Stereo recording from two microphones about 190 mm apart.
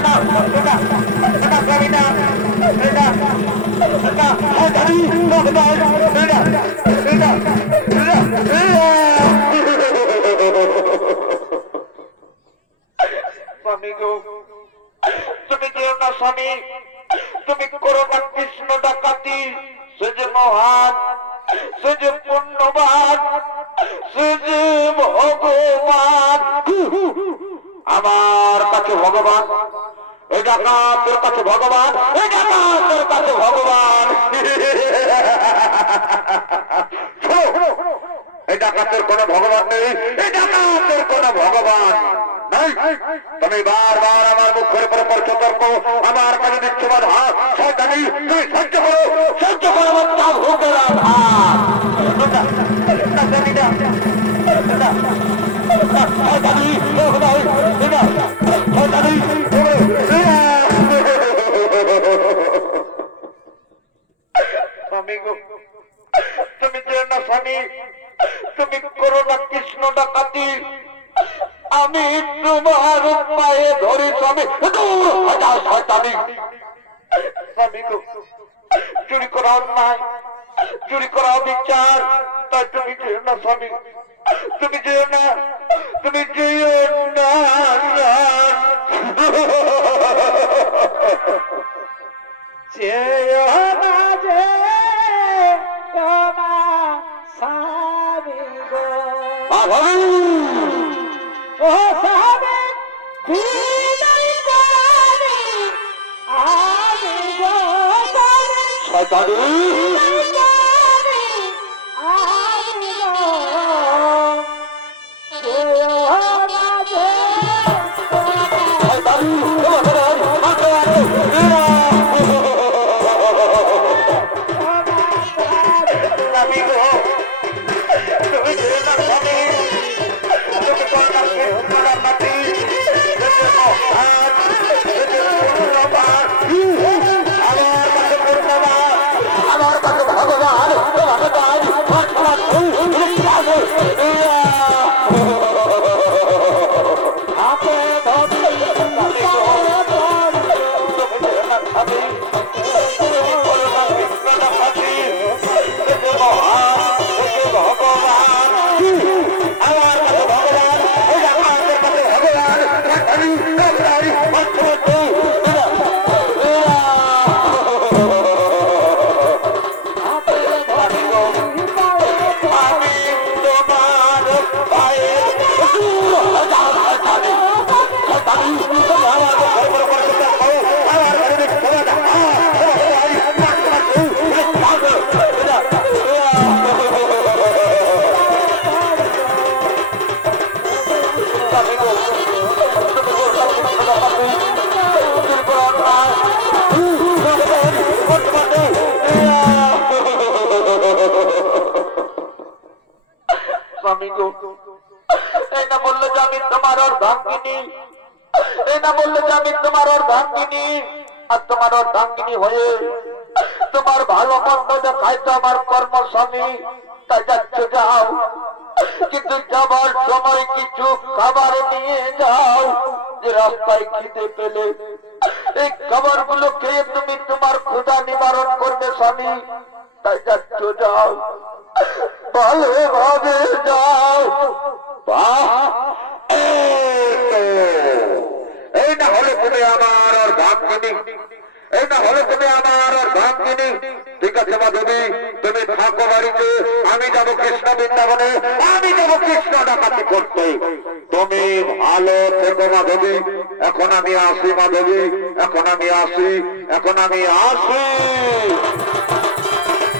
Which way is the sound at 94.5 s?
40° left (ahead or behind).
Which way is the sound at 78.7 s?
45° left (ahead or behind).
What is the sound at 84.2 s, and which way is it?
Speech, 40° left (ahead or behind).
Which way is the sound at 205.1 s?
30° left (ahead or behind).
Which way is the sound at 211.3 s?
25° left (ahead or behind).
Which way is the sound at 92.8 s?
45° left (ahead or behind).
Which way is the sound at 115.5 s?
25° left (ahead or behind).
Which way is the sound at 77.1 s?
45° left (ahead or behind).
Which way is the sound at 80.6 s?
35° left (ahead or behind).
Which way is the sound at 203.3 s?
30° left (ahead or behind).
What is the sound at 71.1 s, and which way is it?
Music, 30° left (ahead or behind).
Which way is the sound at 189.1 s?
40° left (ahead or behind).